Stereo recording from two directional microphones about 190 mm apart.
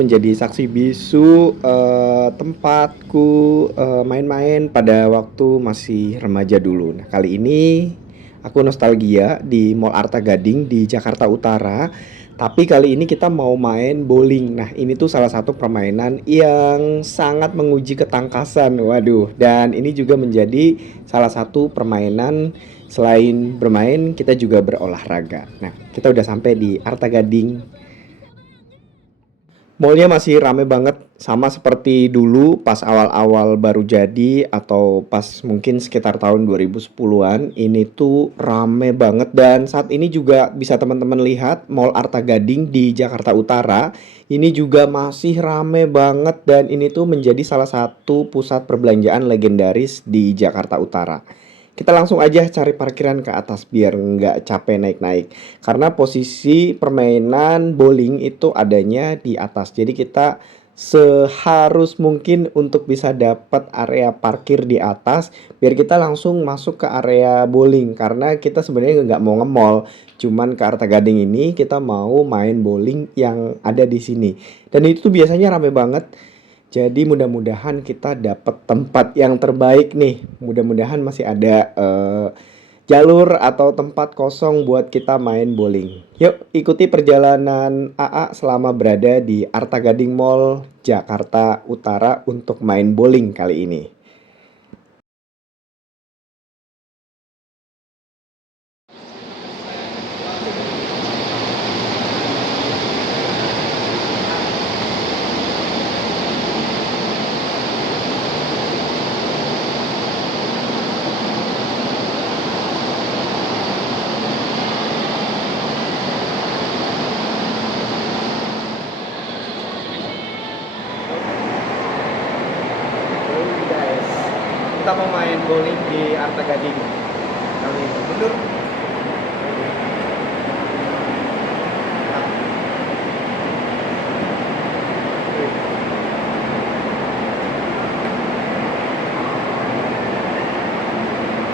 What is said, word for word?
menjadi saksi bisu uh, tempatku uh, main-main pada waktu masih remaja dulu. Nah, kali ini aku nostalgia di Mall Arta Gading di Jakarta Utara. Tapi kali ini kita mau main bowling. Nah, ini tuh salah satu permainan yang sangat menguji ketangkasan. Waduh, dan ini juga menjadi salah satu permainan selain bermain kita juga berolahraga. Nah, kita udah sampai di Arta Gading. Mallnya masih rame banget, sama seperti dulu pas awal-awal baru jadi atau pas mungkin sekitar tahun dua ribu sepuluhan. Ini tuh rame banget, dan saat ini juga bisa teman-teman lihat Mall Arta Gading di Jakarta Utara. Ini juga masih rame banget, dan ini tuh menjadi salah satu pusat perbelanjaan legendaris di Jakarta Utara. Kita langsung aja cari parkiran ke atas biar nggak capek naik-naik. Karena posisi permainan bowling itu adanya di atas. Jadi kita seharus mungkin untuk bisa dapat area parkir di atas biar kita langsung masuk ke area bowling. Karena kita sebenarnya nggak mau nge-mall, cuman ke Arta Gading ini kita mau main bowling yang ada di sini. Dan itu tuh biasanya rame banget. Jadi mudah-mudahan kita dapat tempat yang terbaik nih. Mudah-mudahan masih ada uh, jalur atau tempat kosong buat kita main bowling. Yuk ikuti perjalanan A A selama berada di Arta Gading Mall Jakarta Utara untuk main bowling kali ini. Kita mau main bowling di Arta Gading. Kali ini mundur.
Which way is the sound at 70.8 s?
30° right (ahead or behind).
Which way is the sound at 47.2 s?
30° right (ahead or behind).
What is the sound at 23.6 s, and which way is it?
Speech, 40° right (ahead or behind).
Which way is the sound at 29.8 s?
40° right (ahead or behind).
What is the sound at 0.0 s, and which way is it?
Speech, 45° right (ahead or behind).